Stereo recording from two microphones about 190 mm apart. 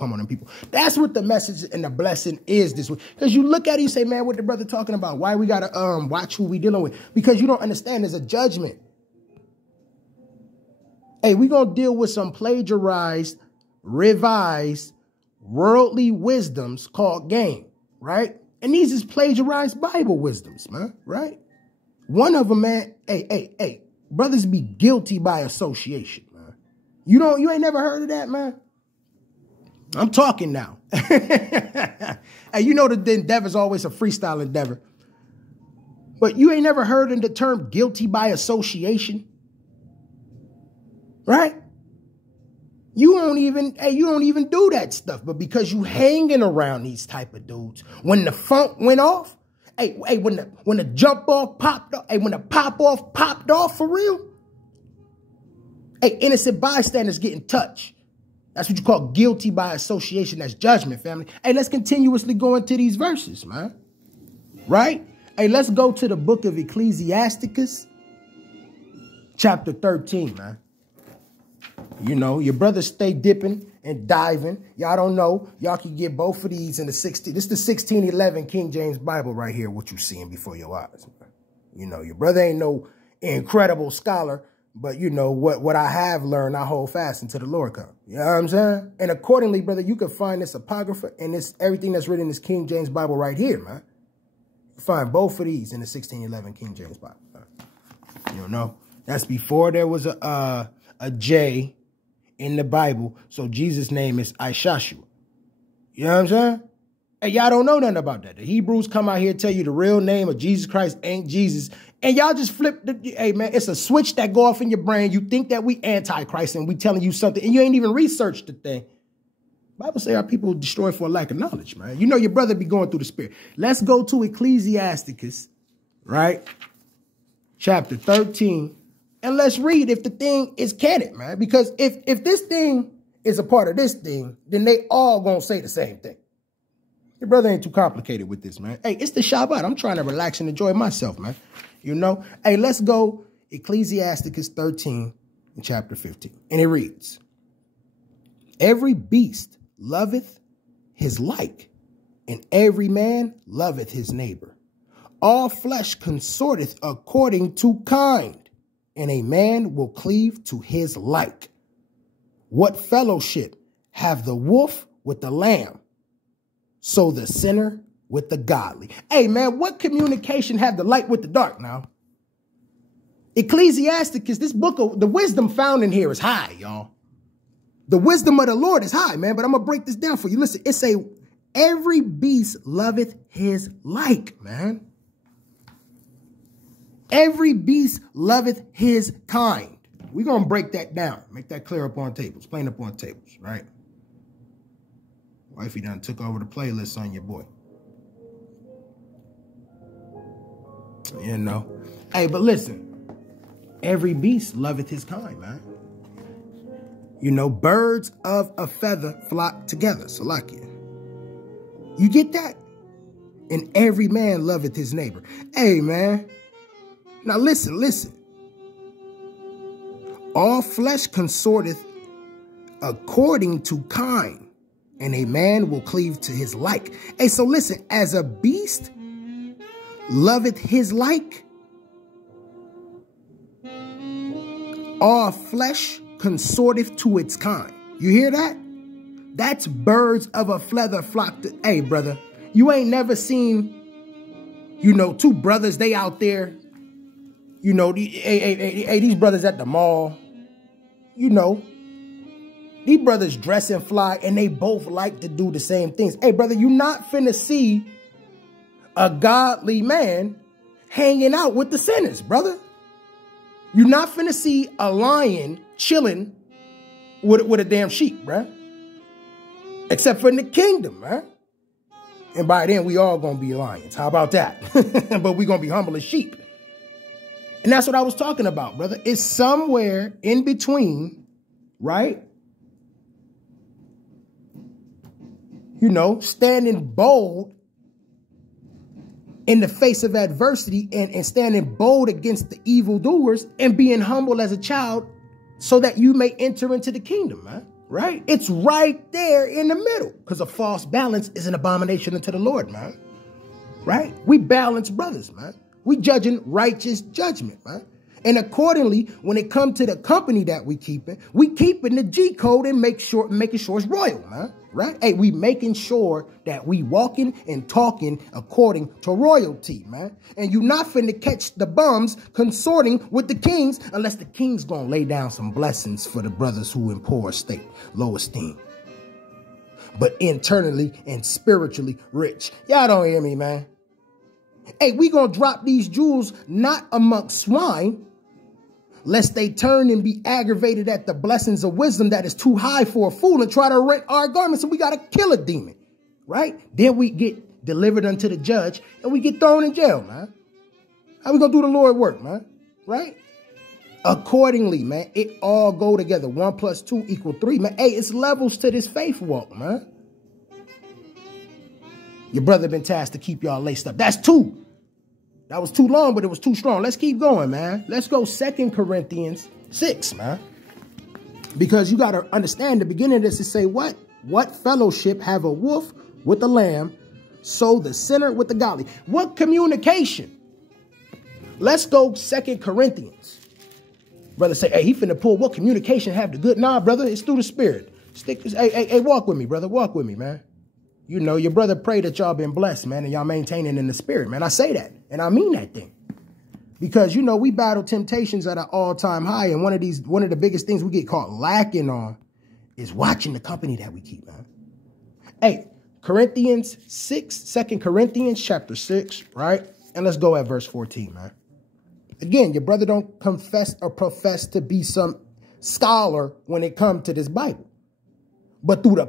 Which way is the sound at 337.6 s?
20° left (ahead or behind).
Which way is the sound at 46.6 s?
5° left (ahead or behind).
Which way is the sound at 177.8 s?
15° left (ahead or behind).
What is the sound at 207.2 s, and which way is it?
Speech, 10° left (ahead or behind).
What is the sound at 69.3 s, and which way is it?
Speech, 15° right (ahead or behind).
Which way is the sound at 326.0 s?
20° left (ahead or behind).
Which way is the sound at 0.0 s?
5° left (ahead or behind).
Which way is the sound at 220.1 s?
20° left (ahead or behind).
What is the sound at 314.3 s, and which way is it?
Speech, 20° left (ahead or behind).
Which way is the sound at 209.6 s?
15° left (ahead or behind).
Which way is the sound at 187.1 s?
5° left (ahead or behind).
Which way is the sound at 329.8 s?
25° left (ahead or behind).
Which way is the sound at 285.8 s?
10° left (ahead or behind).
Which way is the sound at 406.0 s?
5° left (ahead or behind).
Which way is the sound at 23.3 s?
15° left (ahead or behind).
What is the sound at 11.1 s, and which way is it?
Speech, 15° left (ahead or behind).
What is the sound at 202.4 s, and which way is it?
Speech, 5° left (ahead or behind).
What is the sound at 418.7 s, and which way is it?
Speech, 20° left (ahead or behind).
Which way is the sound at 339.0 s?
20° left (ahead or behind).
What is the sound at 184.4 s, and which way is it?
Speech, centre (ahead or behind).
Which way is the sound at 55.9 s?
20° left (ahead or behind).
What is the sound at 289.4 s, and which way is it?
Speech, 15° left (ahead or behind).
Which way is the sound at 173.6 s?
5° left (ahead or behind).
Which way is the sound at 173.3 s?
20° left (ahead or behind).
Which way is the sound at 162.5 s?
20° left (ahead or behind).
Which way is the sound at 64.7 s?
Centre (ahead or behind).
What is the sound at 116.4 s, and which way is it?
Speech, 5° left (ahead or behind).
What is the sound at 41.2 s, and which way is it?
A man's voice, 15° left (ahead or behind).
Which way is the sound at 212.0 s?
20° left (ahead or behind).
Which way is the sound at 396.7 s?
15° left (ahead or behind).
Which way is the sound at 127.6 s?
5° right (ahead or behind).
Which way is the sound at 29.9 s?
Centre (ahead or behind).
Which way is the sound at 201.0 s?
5° left (ahead or behind).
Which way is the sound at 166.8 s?
25° left (ahead or behind).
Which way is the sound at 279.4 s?
5° left (ahead or behind).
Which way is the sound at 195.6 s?
5° left (ahead or behind).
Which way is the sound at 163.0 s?
25° left (ahead or behind).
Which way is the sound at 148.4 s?
20° left (ahead or behind).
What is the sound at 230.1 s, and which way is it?
Speech, 15° left (ahead or behind).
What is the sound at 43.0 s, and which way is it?
Speech, 5° left (ahead or behind).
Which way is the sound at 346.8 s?
10° left (ahead or behind).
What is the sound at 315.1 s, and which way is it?
Speech, 5° left (ahead or behind).